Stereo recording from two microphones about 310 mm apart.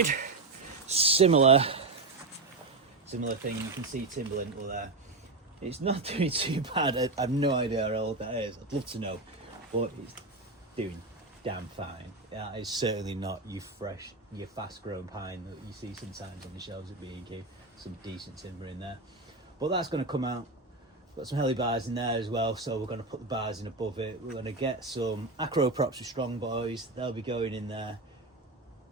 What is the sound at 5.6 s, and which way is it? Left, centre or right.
Speech, centre.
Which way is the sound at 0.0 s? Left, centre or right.
Right.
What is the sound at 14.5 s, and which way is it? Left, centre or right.
Speech, centre.